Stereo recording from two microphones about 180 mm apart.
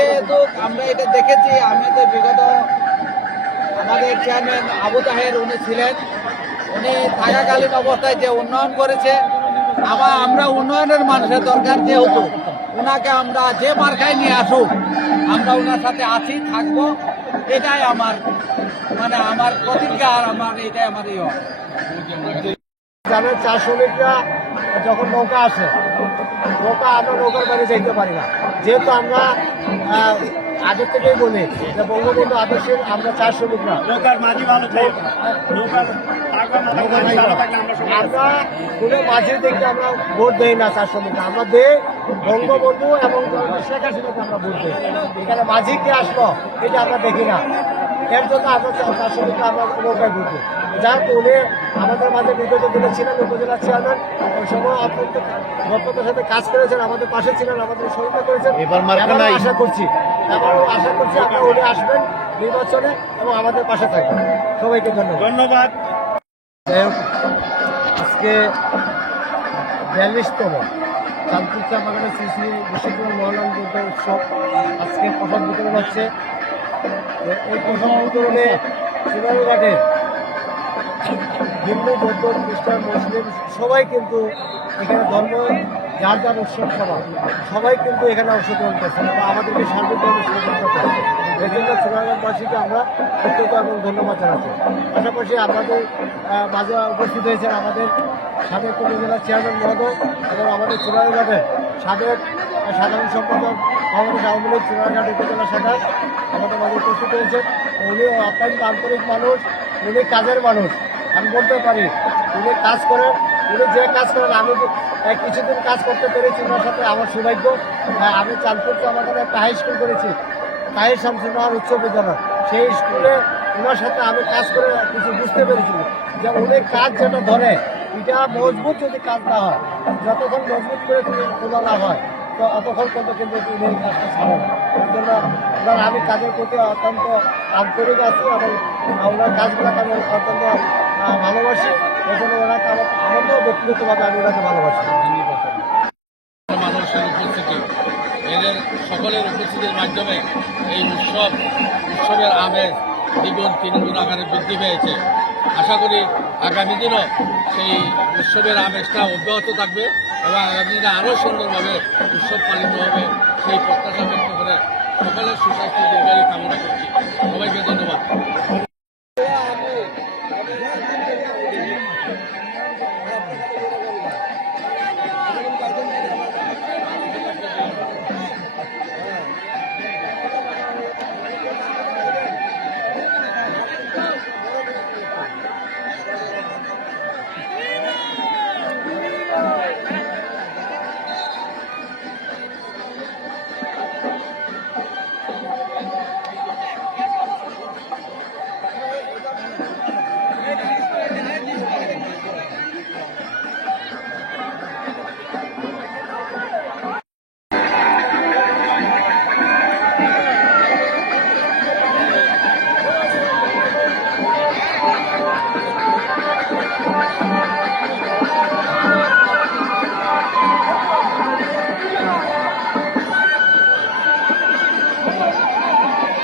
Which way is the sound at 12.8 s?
15° right (ahead or behind).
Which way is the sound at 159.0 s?
5° left (ahead or behind).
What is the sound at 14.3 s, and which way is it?
A man's voice, centre (ahead or behind).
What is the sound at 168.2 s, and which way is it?
Neigh, 45° left (ahead or behind).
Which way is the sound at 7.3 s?
Centre (ahead or behind).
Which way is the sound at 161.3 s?
40° left (ahead or behind).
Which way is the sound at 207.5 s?
80° left.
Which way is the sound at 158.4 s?
35° left (ahead or behind).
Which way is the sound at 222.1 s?
5° right (ahead or behind).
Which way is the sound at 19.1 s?
10° left (ahead or behind).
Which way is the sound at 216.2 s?
Centre (ahead or behind).